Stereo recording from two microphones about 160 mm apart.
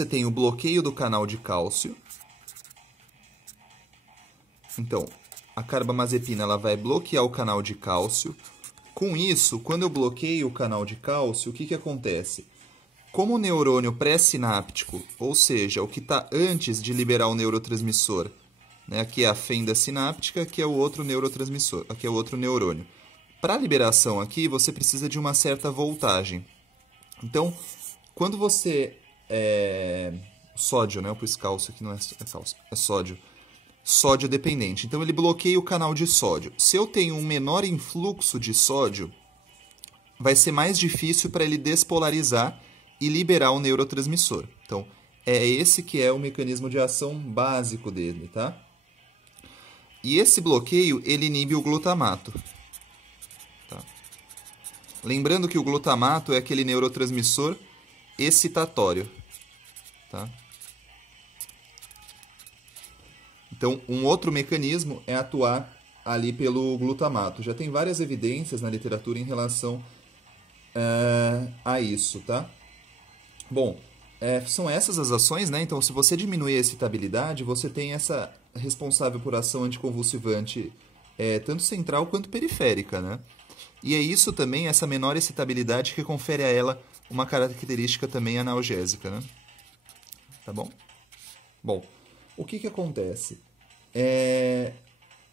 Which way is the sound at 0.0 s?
20° right (ahead or behind).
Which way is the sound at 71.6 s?
40° right (ahead or behind).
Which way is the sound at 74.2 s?
35° right (ahead or behind).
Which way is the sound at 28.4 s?
35° right (ahead or behind).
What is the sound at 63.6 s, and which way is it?
A man's voice, 15° right (ahead or behind).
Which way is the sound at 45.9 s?
35° right (ahead or behind).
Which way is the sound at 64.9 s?
35° right (ahead or behind).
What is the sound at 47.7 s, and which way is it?
Speech, 40° right (ahead or behind).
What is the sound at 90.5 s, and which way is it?
Speech, 5° right (ahead or behind).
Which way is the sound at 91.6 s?
30° right (ahead or behind).